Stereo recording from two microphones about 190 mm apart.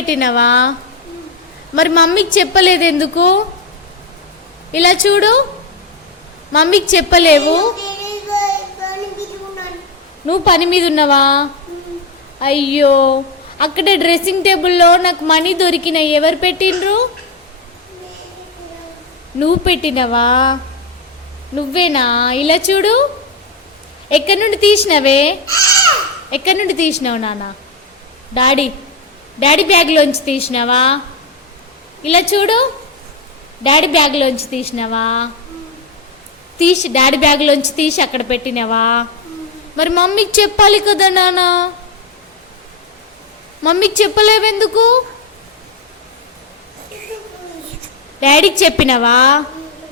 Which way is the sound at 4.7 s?
65° left (ahead or behind).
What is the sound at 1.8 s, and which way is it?
A woman's voice, 80° left.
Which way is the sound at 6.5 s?
70° left (ahead or behind).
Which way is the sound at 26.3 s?
40° left (ahead or behind).